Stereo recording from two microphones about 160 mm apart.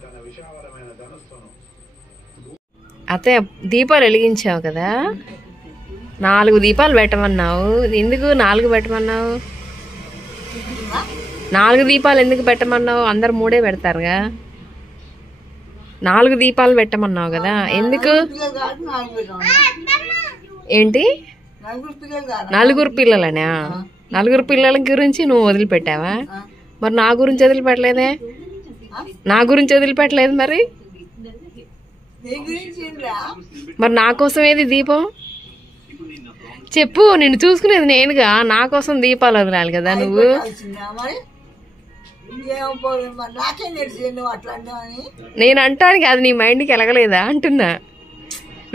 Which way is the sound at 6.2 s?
5° left (ahead or behind).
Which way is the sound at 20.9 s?
5° left (ahead or behind).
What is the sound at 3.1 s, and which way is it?
Speech, 5° left (ahead or behind).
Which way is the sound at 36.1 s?
Centre (ahead or behind).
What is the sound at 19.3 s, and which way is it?
A child's voice, 35° left (ahead or behind).